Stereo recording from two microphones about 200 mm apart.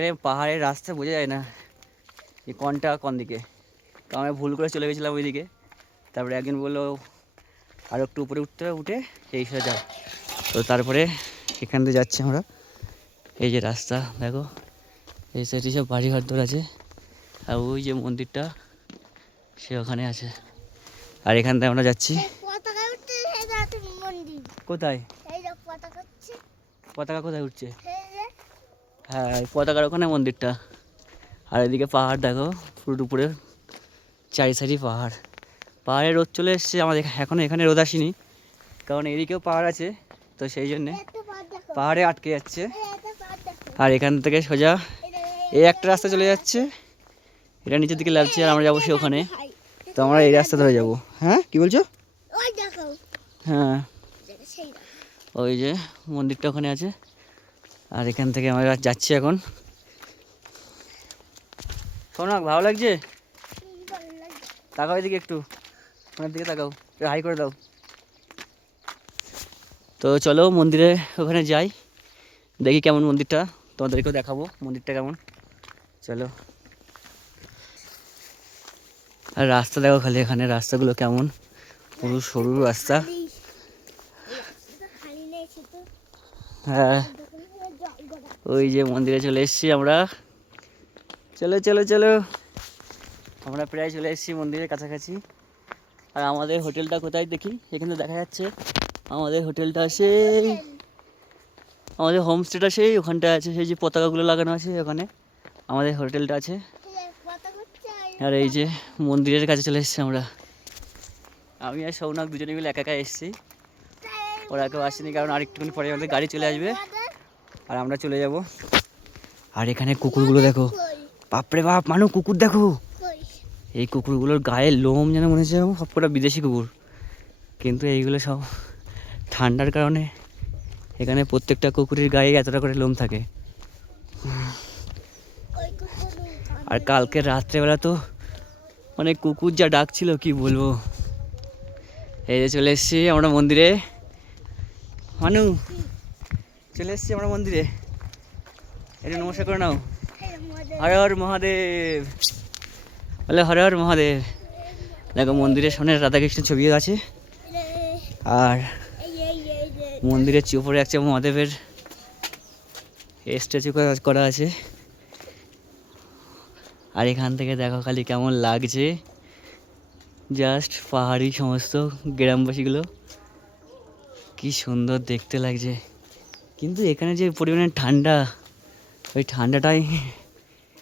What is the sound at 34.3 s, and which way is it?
Speech, 20° left (ahead or behind).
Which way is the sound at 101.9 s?
5° right (ahead or behind).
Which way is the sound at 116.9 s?
15° right (ahead or behind).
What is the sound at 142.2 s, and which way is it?
A man's voice, 5° left (ahead or behind).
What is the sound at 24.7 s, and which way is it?
Speech, 10° left (ahead or behind).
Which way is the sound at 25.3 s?
10° right (ahead or behind).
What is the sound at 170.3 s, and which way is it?
Speech, 10° right (ahead or behind).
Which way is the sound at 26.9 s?
5° left (ahead or behind).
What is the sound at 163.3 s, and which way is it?
Speech, 5° left (ahead or behind).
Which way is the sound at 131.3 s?
30° left (ahead or behind).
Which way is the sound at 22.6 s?
35° left (ahead or behind).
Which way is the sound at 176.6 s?
15° left (ahead or behind).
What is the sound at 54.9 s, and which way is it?
Speech, centre (ahead or behind).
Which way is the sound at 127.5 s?
10° left (ahead or behind).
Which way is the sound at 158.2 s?
15° left (ahead or behind).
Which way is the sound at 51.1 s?
25° left (ahead or behind).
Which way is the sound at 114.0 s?
10° right (ahead or behind).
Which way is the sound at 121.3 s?
10° left (ahead or behind).